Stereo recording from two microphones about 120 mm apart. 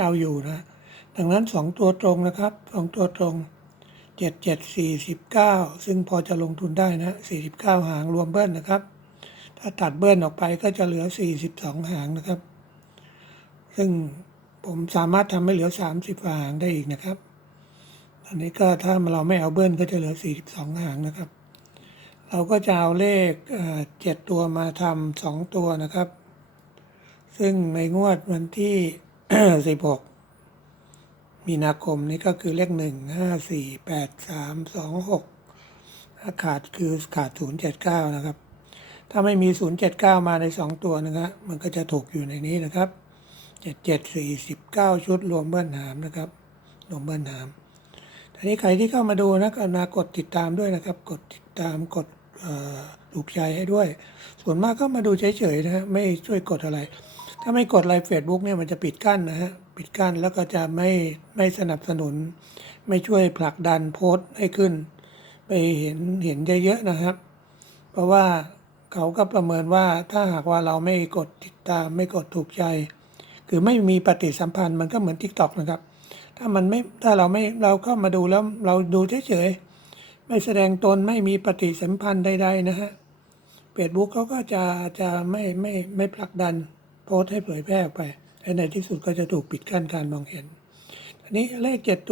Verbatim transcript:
เอาอยู่นะดังนั้นสองตัวตรงนะครับสองตัวตรงเจ็ด เจ็ด สี่สิบเก้าซึ่งพอจะลงทุนได้นะสี่สิบเก้าหางรวมเบิ้ลนะครับถ้าตัดเบิ้ลออกไปก็จะเหลือสี่สิบสองหางนะครับซึ่งผมสามารถทำให้เหลือสามสิบหางได้อีกนะครับอันนี้ก็ถ้าเราไม่เอาเบิ้ลก็จะเหลือสี่สิบสองหางนะครับเราก็จะเอาเลขเจ็ดตัวมาทำสองตัวนะครับซึ่งในงวดวันที่ สิบหกมีนาคมนี้ก็คือเลขหนึ่ง ห้า สี่ แปด สาม สอง หกขาดคือขาดศูนย์ เจ็ด เก้านะครับถ้าไม่มีศูนย์ เจ็ด เก้ามาในสองตัวนะครับมันก็จะถูกอยู่ในนี้นะครับเจ็ด เจ็ด สี่สิบเก้าชุดรวมเบิ้ลหามนะครับรวมเบิ้ลหามทีนี้ใครที่เข้ามาดูนะก็มากดติดตามด้วยนะครับกดติดตามกดถูกใจให้ด้วยส่วนมากก็มาดูเฉยๆนะฮะไม่ช่วยกดอะไรถ้าไม่กดไลฟ์ Facebook เนี่ยมันจะปิดกั้นนะฮะปิดกั้นแล้วก็จะไม่ไม่สนับสนุนไม่ช่วยผลักดันโพสต์ให้ขึ้นไปเห็นเห็นเยอะๆนะครับเพราะว่าเขาก็ประเมินว่าถ้าหากว่าเราไม่กดติดตามไม่กดถูกใจคือไม่มีปฏิสัมพันธ์มันก็เหมือน TikTok นะครับถ้ามันไม่ถ้าเราไม่เราเข้ามาดูแล้วเราดูเฉยๆไม่แสดงตนไม่มีปฏิสัมพันธ์ใดๆนะฮะ Facebook เขาก็จะจะไม่ไม่ไม่ผลักดันโพสต์ให้เผยแพร่ออกไปและในที่สุดก็จะถูกปิดกั้นการมองเห็นอันนี้เลขเจ็ด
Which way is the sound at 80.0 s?
50° right (ahead or behind).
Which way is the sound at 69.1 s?
50° right (ahead or behind).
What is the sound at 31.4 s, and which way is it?
Speech, 50° right (ahead or behind).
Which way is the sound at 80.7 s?
45° right (ahead or behind).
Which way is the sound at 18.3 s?
60° right (ahead or behind).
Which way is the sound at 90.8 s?
50° right (ahead or behind).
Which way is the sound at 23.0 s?
55° right (ahead or behind).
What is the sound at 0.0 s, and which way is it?
A woman's voice, 55° right (ahead or behind).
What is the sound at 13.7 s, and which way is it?
A woman's voice, 50° right (ahead or behind).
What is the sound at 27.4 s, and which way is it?
Speech, 50° right (ahead or behind).